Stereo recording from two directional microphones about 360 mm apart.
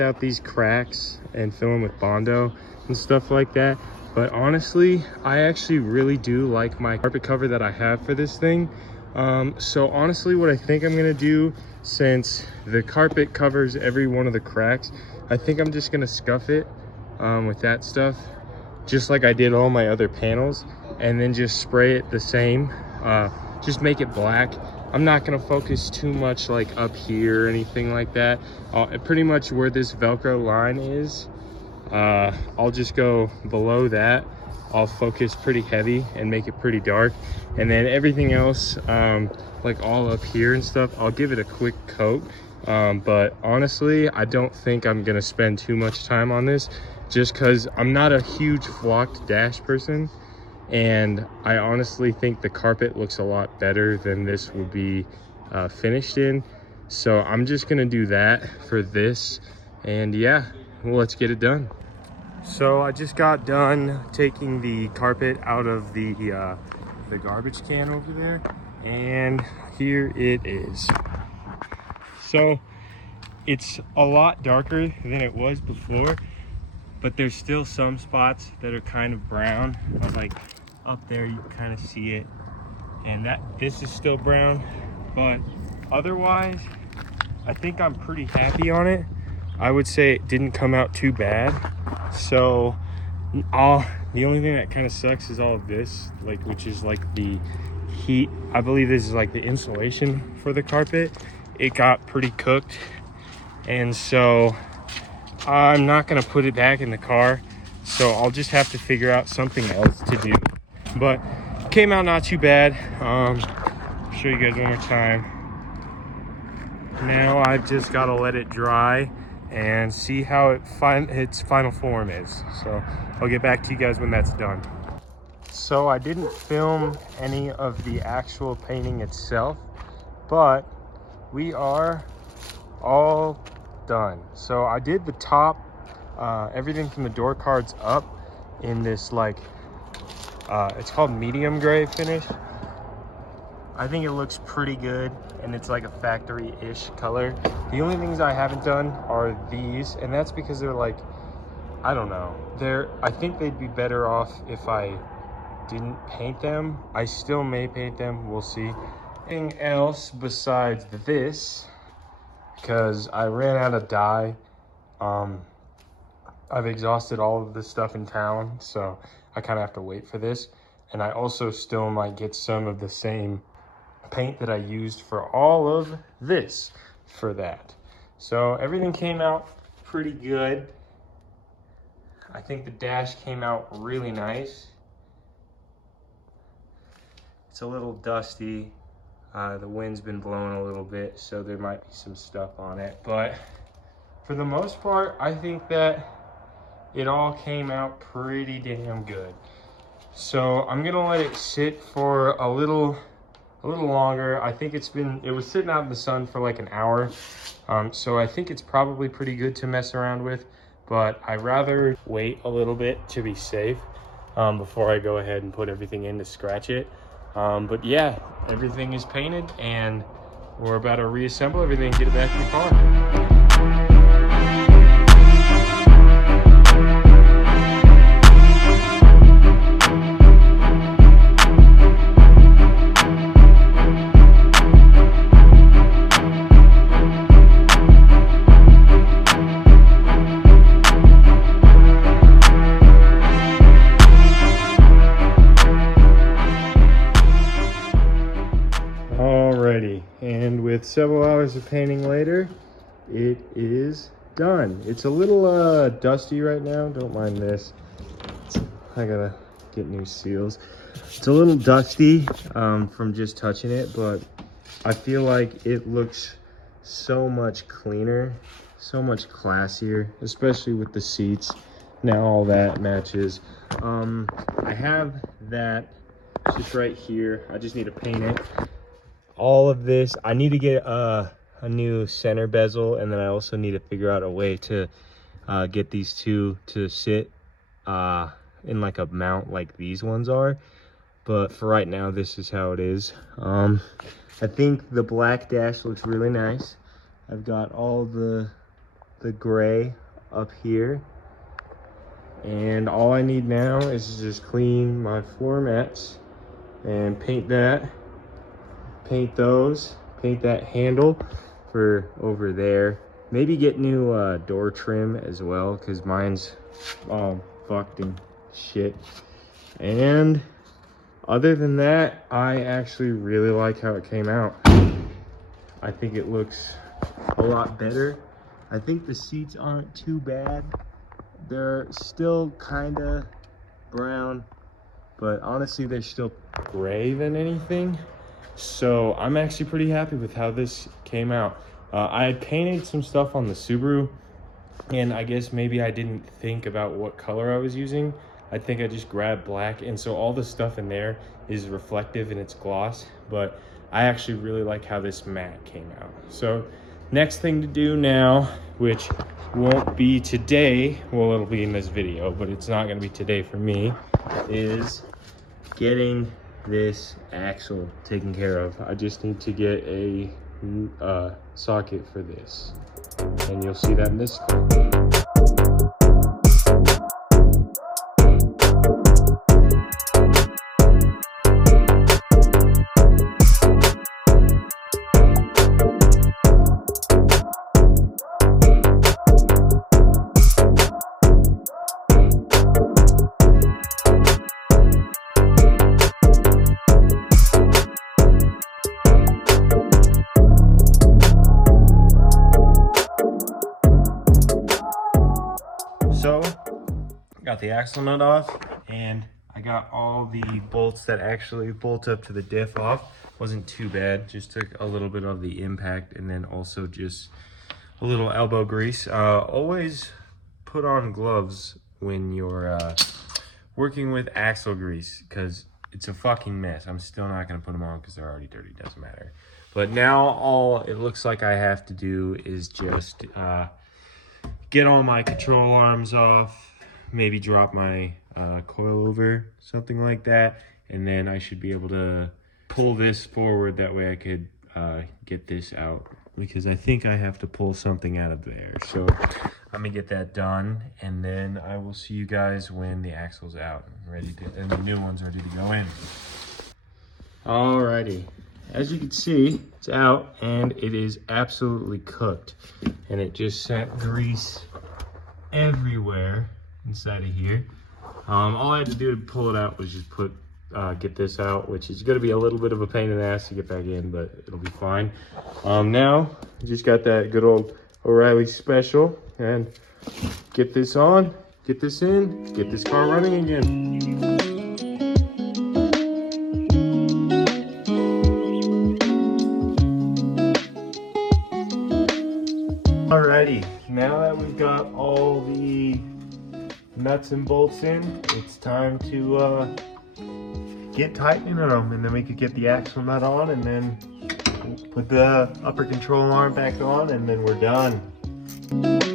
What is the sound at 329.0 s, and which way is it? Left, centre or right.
Speech, centre.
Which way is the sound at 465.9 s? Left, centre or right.
Left.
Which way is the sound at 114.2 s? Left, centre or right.
Left.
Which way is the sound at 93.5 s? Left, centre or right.
Centre.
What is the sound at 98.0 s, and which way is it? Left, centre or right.
Speech, centre.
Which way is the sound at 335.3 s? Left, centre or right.
Centre.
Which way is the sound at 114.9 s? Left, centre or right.
Centre.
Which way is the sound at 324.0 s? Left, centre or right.
Centre.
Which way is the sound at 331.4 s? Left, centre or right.
Centre.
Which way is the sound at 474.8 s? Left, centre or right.
Left.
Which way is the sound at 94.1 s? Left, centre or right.
Centre.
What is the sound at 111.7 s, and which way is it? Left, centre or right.
Speech, centre.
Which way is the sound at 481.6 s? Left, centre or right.
Centre.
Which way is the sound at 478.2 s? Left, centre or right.
Centre.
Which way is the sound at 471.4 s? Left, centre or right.
Centre.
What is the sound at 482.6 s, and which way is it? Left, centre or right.
Music, centre.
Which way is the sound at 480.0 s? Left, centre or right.
Centre.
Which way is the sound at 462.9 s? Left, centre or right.
Centre.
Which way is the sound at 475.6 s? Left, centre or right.
Centre.